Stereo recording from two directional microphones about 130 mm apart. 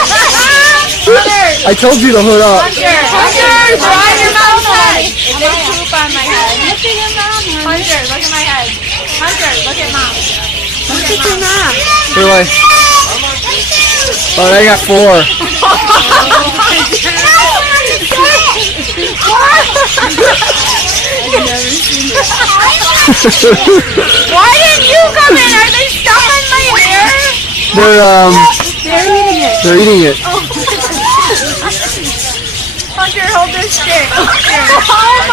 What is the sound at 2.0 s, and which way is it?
Speech, 25° left (ahead or behind).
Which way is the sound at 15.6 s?
5° right (ahead or behind).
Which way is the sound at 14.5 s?
15° left (ahead or behind).